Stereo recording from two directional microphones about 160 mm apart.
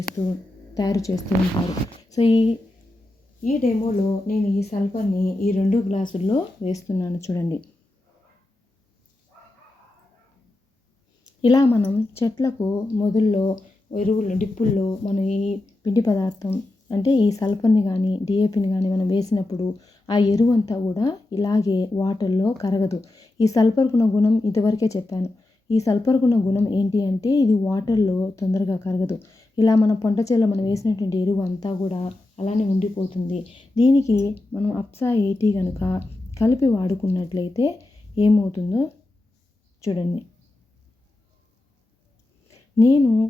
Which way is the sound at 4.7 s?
50° left (ahead or behind).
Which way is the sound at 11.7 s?
10° left (ahead or behind).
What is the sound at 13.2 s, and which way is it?
Speech, 35° left (ahead or behind).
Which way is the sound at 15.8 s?
25° left (ahead or behind).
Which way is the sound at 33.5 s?
25° left (ahead or behind).